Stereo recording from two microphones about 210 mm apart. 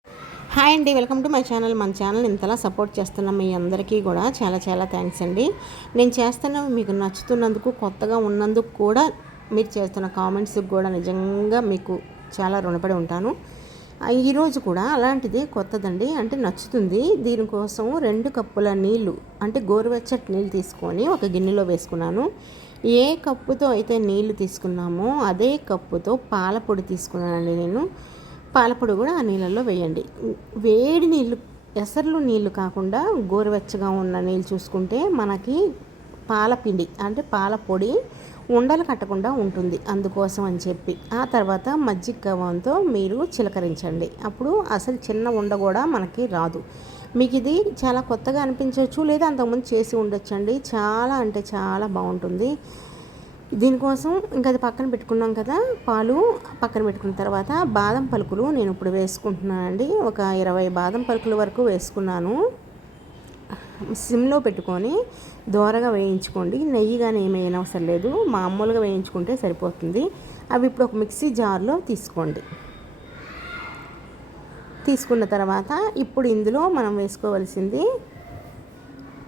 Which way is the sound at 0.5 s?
30° right (ahead or behind).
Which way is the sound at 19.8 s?
15° right (ahead or behind).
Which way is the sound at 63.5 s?
15° right (ahead or behind).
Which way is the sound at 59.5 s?
15° right (ahead or behind).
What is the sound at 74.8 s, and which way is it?
A woman's voice, 15° right (ahead or behind).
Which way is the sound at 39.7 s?
15° right (ahead or behind).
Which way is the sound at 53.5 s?
15° right (ahead or behind).